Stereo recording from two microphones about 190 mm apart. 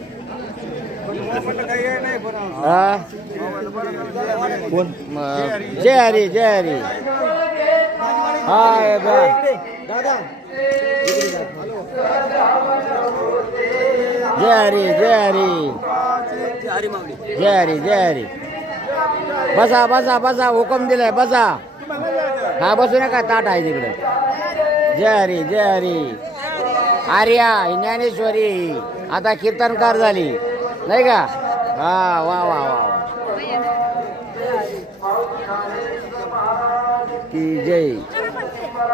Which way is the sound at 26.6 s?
15° right (ahead or behind).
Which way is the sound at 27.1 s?
Centre (ahead or behind).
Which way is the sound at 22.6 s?
5° right (ahead or behind).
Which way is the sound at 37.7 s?
10° right (ahead or behind).